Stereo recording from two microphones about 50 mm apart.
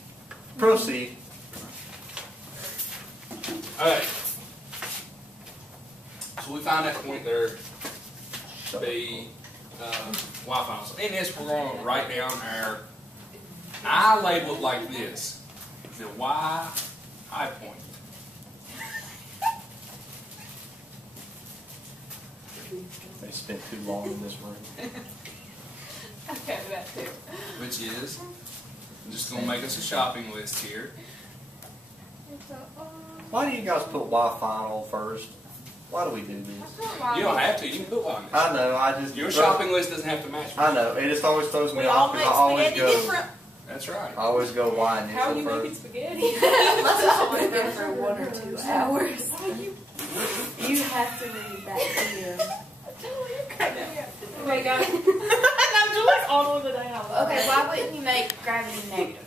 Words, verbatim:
Proceed. Alright. So we find that point there to be uh, Wi-Fi. So in this, we're going to write down our, I label it like this, the Y high point. They spent too long in this room. Okay, that too. Which is, I'm just going to make us a shopping list here. Why do you guys put Wi-Fi on first? Why do we do this? You don't have to. You can put Wi-Fi. I know. I just your shopping list doesn't have to match. I know. It just always throws me off because I always go. Different. That's right. I always go Y initial first. How are you first. Making spaghetti? Let's always go for one or two hours. You have to read back here. Oh my God. I'm just on one today. Okay, why wouldn't you make gravity negative?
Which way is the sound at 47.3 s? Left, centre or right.
Right.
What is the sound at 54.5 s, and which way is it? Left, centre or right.
Speech, centre.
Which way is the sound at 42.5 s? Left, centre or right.
Centre.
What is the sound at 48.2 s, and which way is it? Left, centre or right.
A woman's voice, right.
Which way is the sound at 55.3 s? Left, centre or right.
Centre.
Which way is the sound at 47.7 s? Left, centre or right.
Centre.